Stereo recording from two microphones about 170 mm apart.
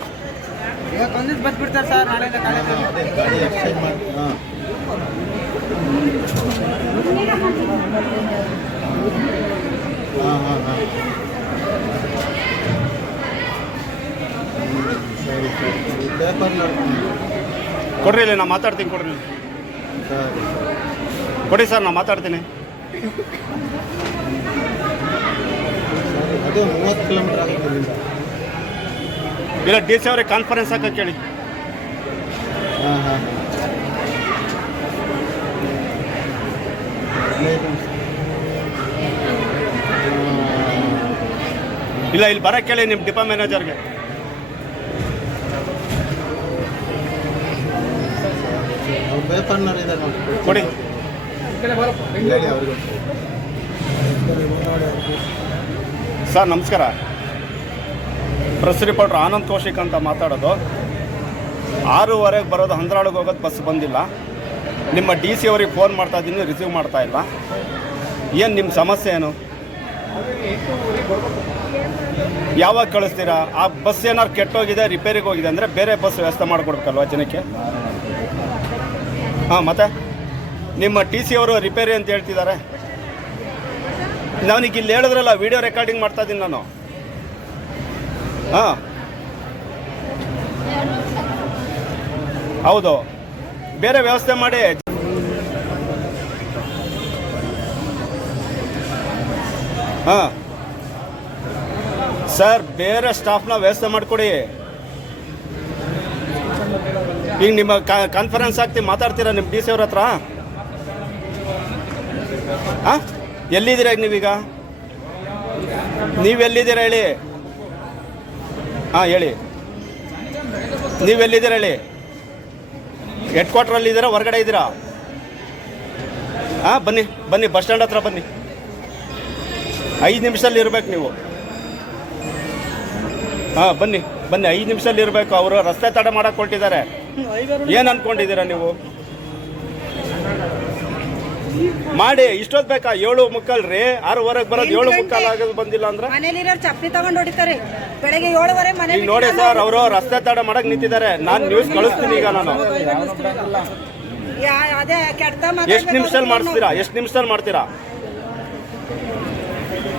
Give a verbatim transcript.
ಒಂದಿನ ಬಸ್ ಬಿಡ್ತಾರೆ ಸರ್ ನಾಳೆಯಿಂದ ಹಾಂ ಹಾಂ ಹಾಂ ಸರಿ ಸರಿ ಪೇಪರ್ ಕೊಡ್ರಿ ಇಲ್ಲಿ ನಾನು ಮಾತಾಡ್ತೀನಿ ಕೊಡ್ರಿ ಸರಿ ಕೊಡಿ ಸರ್ ನಾನು ಮಾತಾಡ್ತೀನಿ ಅದು ಮೂವತ್ತು ಕಿಲೋಮೀಟರ್ ಆಗುತ್ತೆ ಇಲ್ಲಿಂದ ಇಲ್ಲ ಡಿ ಸಿ ಅವರೇ ಕಾನ್ಫರೆನ್ಸ್ ಹಾಕಕ್ಕೆ ಕೇಳಿ ಹಾಂ ಹಾಂ ಇಲ್ಲ ಇಲ್ಲಿ ಬರಕ್ಕೆ ಕೇಳಿ ನಿಮ್ಮ ಡಿಪೋ ಮ್ಯಾನೇಜರ್ಗೆ ಪೇಪರ್ನವ್ರು ಇದ್ದಾರೆ ಕೊಡಿ ಸರ್ ನಮಸ್ಕಾರ ಪ್ರೆಸ್ ರಿಪೋರ್ಟರ್ ಆನಂದ್ ಕೌಶಿಕ್ ಅಂತ ಮಾತಾಡೋದು ಆರೂವರೆಗೆ ಬರೋದು ಹಂದ್ರಾಳಿಗೆ ಹೋಗೋದು ಬಸ್ ಬಂದಿಲ್ಲ ನಿಮ್ಮ ಡಿ ಸಿ ಅವ್ರಿಗೆ ಫೋನ್ ಮಾಡ್ತಾ ಇದ್ದೀನಿ ರಿಸೀವ್ ಮಾಡ್ತಾ ಇಲ್ಲ ಏನು ನಿಮ್ಮ ಸಮಸ್ಯೆ ಏನು ಯಾವಾಗ ಕಳಿಸ್ತೀರಾ ಆ ಬಸ್ ಏನಾದ್ರು ಕೆಟ್ಟೋಗಿದೆ ರಿಪೇರಿಗೆ ಹೋಗಿದೆ ಅಂದರೆ ಬೇರೆ ಬಸ್ ವ್ಯವಸ್ಥೆ ಮಾಡಿಕೊಡ್ಬೇಕಲ್ವ ಜನಕ್ಕೆ ಹಾಂ ಮತ್ತೆ ನಿಮ್ಮ ಟಿ ಸಿ ಅವರು ರಿಪೇರಿ ಅಂತ ಹೇಳ್ತಿದ್ದಾರೆ ನಾನೀಗ ಇಲ್ಲಿ ಹೇಳಿದ್ರಲ್ಲ ವಿಡಿಯೋ ರೆಕಾರ್ಡಿಂಗ್ ಮಾಡ್ತಾ ಇದ್ದೀನಿ ನಾನು ಹಾಂ ಹೌದು ಬೇರೆ ವ್ಯವಸ್ಥೆ ಮಾಡಿ ಹಾಂ ಸರ್ ಬೇರೆ ಸ್ಟಾಫ್ನ ವ್ಯವಸ್ಥೆ ಮಾಡಿಕೊಡಿ ಈಗ ನಿಮ್ಮ ಕಾನ್ಫರೆನ್ಸ್ ಆಗ್ತಿ ಮಾತಾಡ್ತೀರಾ ನಿಮ್ಮ ಡಿ ಸಿ ಅವ್ರ ಹತ್ರ ಹಾಂ ಎಲ್ಲಿದ್ದೀರಾ ಈಗ ನೀವೀಗ ನೀವೆಲ್ಲಿದ್ದೀರಾ ಹೇಳಿ ಹಾಂ ಹೇಳಿ ನೀವೆಲ್ಲಿದ್ದೀರಾ ಹೇಳಿ ಹೆಡ್ ಕ್ವಾರ್ಟ್ರಲ್ಲಿದ್ದೀರಾ ಹೊರಗಡೆ ಇದ್ದೀರಾ ಹಾಂ ಬನ್ನಿ ಬನ್ನಿ ಬಸ್ ಸ್ಟ್ಯಾಂಡ್ ಹತ್ರ ಬನ್ನಿ ಐದು ನಿಮಿಷದಲ್ಲಿ ಇರಬೇಕು ನೀವು ಹಾಂ ಬನ್ನಿ ಬನ್ನಿ ಐದು ನಿಮಿಷದಲ್ಲಿ ಇರಬೇಕು ಅವರು ರಸ್ತೆ ತಡೆ ಮಾಡಕ್ಕೆ ಹೊರಟಿದ್ದಾರೆ ಏನು ಅಂದ್ಕೊಂಡಿದ್ದೀರಾ ನೀವು ಮಾಡಿ ಇಷ್ಟೊತ್ತು ಬೇಕಾ ಏಳು ಮುಕ್ಕಾಲ್ ರೀ ಆರೂವರೆಗೆ ಬರೋದು ಏಳು ಮುಕ್ಕಾಲ್ ಆಗೋದು ಬಂದಿಲ್ಲ ಅಂದ್ರೆ ಚಪ್ಪಲಿ ತಗೊಂಡು ಹೊಡಿತಾರೆ ಬೆಳಗ್ಗೆ ಏಳುವರೆ ಮನೆ ನೋಡಿ ಸರ್ ಅವರು ರಸ್ತೆ ತಡೆ ಮಾಡಕ್ ನಿಂತಿದ್ದಾರೆ ನಾನು ನ್ಯೂಸ್ ಕಳಿಸ್ತೀನಿ ಈಗ ನಾನು ಎಷ್ಟು ನಿಮಿಷದಲ್ಲಿ ಮಾಡಿಸ್ತೀರಾ ಎಷ್ಟು ನಿಮಿಷದಲ್ಲಿ ಮಾಡ್ತೀರಾ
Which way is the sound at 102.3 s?
5° left (ahead or behind).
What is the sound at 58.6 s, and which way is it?
Speech, centre (ahead or behind).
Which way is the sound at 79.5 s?
5° left (ahead or behind).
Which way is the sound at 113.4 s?
5° left (ahead or behind).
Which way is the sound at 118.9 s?
5° left (ahead or behind).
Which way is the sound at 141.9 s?
5° left (ahead or behind).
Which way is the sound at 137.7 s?
5° left (ahead or behind).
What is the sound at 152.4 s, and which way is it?
Speech, 35° right (ahead or behind).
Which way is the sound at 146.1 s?
45° left (ahead or behind).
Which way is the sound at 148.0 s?
40° left (ahead or behind).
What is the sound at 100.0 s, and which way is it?
A man's voice, 5° left (ahead or behind).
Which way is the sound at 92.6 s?
5° left (ahead or behind).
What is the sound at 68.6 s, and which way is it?
A man's voice, 5° left (ahead or behind).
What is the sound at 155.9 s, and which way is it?
A man's voice, 10° left (ahead or behind).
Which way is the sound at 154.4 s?
40° left (ahead or behind).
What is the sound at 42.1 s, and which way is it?
A man's voice, centre (ahead or behind).